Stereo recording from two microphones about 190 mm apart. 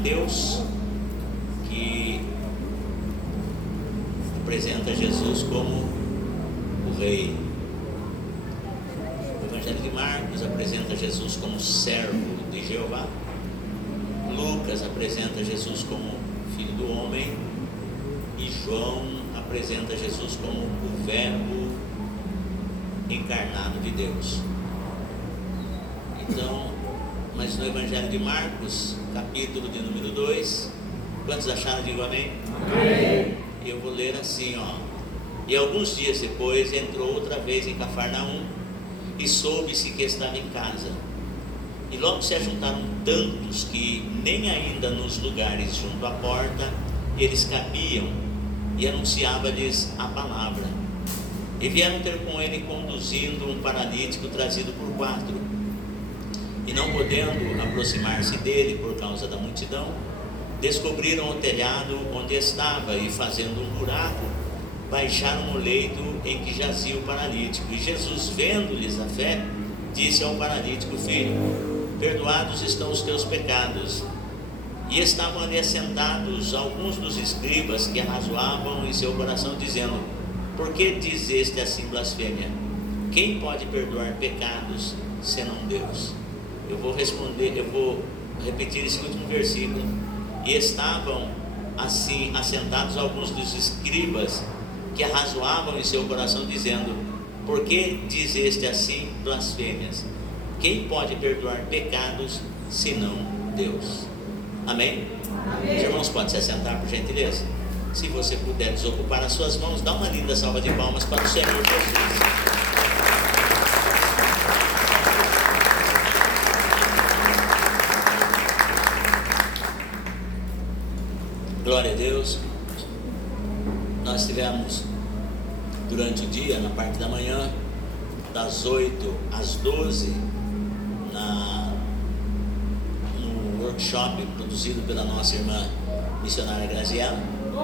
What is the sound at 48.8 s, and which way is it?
A man's voice, 25° left (ahead or behind).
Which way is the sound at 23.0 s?
25° left (ahead or behind).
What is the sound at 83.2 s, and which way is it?
A man's voice, 25° left (ahead or behind).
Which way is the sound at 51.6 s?
25° left (ahead or behind).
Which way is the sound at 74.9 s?
25° left (ahead or behind).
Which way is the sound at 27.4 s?
25° left (ahead or behind).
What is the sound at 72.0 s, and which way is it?
A man's voice, 25° left (ahead or behind).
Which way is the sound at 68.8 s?
25° left (ahead or behind).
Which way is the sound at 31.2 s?
25° left (ahead or behind).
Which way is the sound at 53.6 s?
25° left (ahead or behind).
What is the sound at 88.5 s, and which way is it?
A man's voice, 25° left (ahead or behind).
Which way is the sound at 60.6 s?
25° left (ahead or behind).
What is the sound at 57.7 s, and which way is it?
A man's voice, 25° left (ahead or behind).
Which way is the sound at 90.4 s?
25° left (ahead or behind).